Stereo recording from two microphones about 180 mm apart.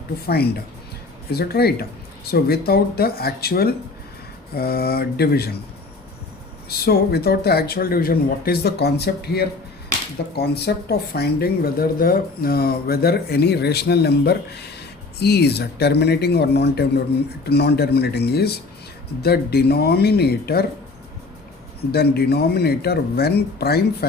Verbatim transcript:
to find. Is it right? So without the actual uh, division. So without the actual division, what is the concept here? The concept of finding whether the uh, whether any rational number is terminating or non-terminating is the denominator, then denominator when prime factor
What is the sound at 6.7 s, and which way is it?
Speech, 60° left (ahead or behind).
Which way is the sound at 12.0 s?
55° left (ahead or behind).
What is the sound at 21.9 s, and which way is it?
Speech, 60° left (ahead or behind).